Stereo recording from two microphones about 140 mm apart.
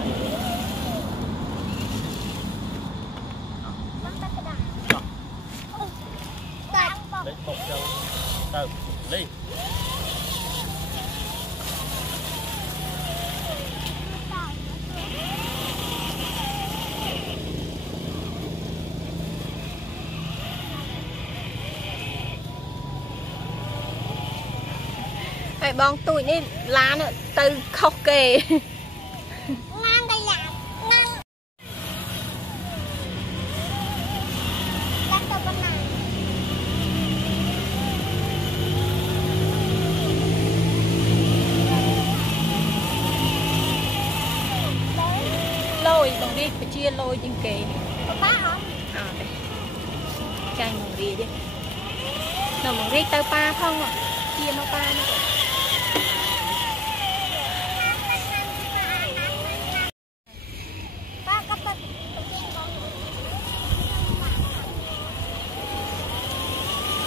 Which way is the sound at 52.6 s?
Centre (ahead or behind).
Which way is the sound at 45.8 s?
Centre (ahead or behind).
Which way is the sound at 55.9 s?
10° left (ahead or behind).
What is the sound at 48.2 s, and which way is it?
Speech, 30° left (ahead or behind).